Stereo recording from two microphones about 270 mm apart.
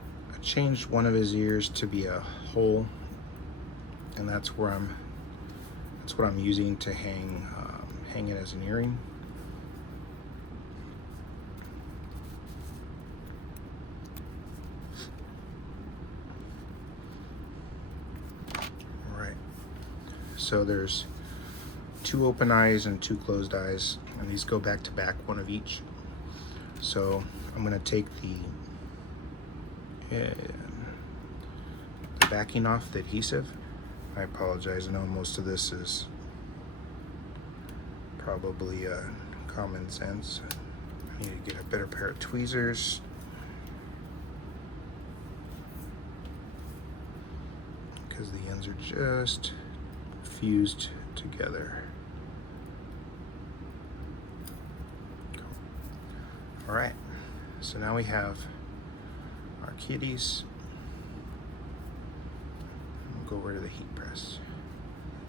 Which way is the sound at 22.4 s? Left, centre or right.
Centre.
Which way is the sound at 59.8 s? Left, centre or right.
Centre.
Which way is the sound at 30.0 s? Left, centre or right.
Left.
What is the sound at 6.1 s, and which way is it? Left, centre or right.
Speech, left.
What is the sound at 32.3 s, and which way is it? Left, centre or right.
Speech, centre.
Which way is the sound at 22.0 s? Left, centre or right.
Centre.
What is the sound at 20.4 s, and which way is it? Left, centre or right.
Speech, centre.